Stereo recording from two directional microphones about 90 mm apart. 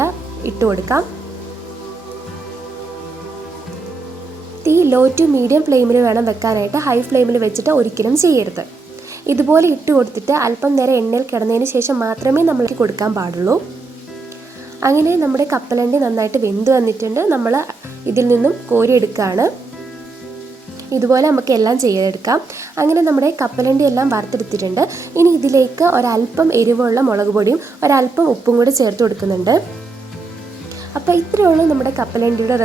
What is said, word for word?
ഇട്ട് കൊടുക്കാം. തീ ലോ ടു മീഡിയം ഫ്ലെയിമിൽ വേണം വെക്കാനായിട്ട്, ഹൈ ഫ്ലെയിമിൽ വെച്ചിട്ട് ഒരിക്കലും ചെയ്യരുത്. ഇതുപോലെ ഇട്ട് കൊടുത്തിട്ട് അല്പം നേരം എണ്ണയിൽ കിടന്നതിന് ശേഷം മാത്രമേ നമ്മൾക്ക് കൊടുക്കാൻ പാടുള്ളൂ. അങ്ങനെ നമ്മുടെ കപ്പലണ്ടി നന്നായിട്ട് വെന്ത് വന്നിട്ടുണ്ട്. നമ്മൾ ഇതിൽ നിന്നും കോരിയെടുക്കുകയാണ്. ഇതുപോലെ നമുക്ക് എല്ലാം ചെയ്തെടുക്കാം. അങ്ങനെ നമ്മുടെ കപ്പലണ്ടി എല്ലാം വറുത്തെടുത്തിട്ടുണ്ട്. ഇനി ഇതിലേക്ക് ഒരല്പം എരിവുള്ള മുളക് പൊടിയും ഒരല്പം ഉപ്പും കൂടി ചേർത്ത് കൊടുക്കുന്നുണ്ട്. അപ്പോൾ ഇത്രയേ ഉള്ളൂ നമ്മുടെ കപ്പലണ്ടിയുടെ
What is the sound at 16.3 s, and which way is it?
A woman's voice, 30° right (ahead or behind).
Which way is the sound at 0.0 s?
30° right (ahead or behind).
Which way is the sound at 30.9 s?
30° right (ahead or behind).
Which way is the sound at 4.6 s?
30° right (ahead or behind).